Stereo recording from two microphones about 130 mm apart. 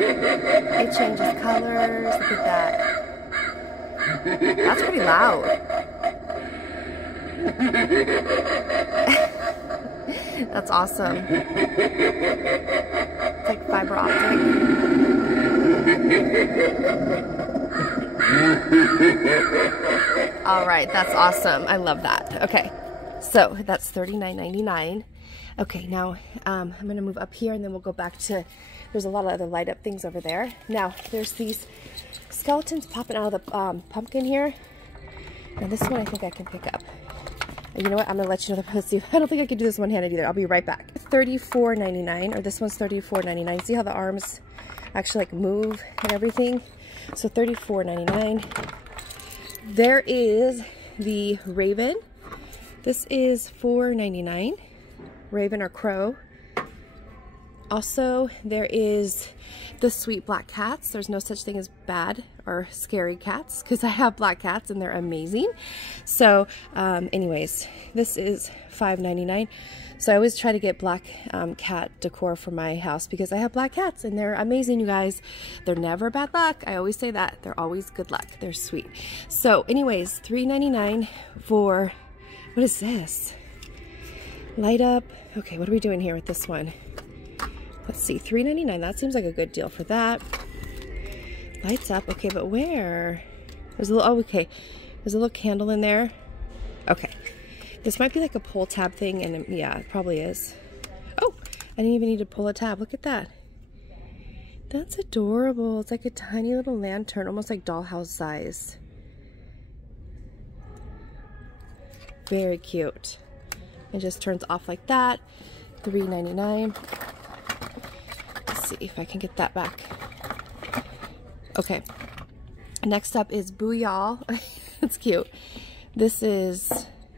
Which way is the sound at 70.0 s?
35° left (ahead or behind).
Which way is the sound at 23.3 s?
30° left (ahead or behind).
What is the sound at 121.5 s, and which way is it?
Speech, 45° left (ahead or behind).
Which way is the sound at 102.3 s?
35° left (ahead or behind).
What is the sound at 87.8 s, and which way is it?
Speech, 55° left (ahead or behind).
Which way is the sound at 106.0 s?
25° left (ahead or behind).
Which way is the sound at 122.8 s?
45° left (ahead or behind).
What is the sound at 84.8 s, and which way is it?
A woman's voice, 60° left (ahead or behind).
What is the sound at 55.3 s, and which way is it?
Speech, 25° left (ahead or behind).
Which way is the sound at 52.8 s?
55° left (ahead or behind).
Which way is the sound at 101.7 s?
60° left (ahead or behind).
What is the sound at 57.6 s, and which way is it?
A woman's voice, 40° left (ahead or behind).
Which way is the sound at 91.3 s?
55° left (ahead or behind).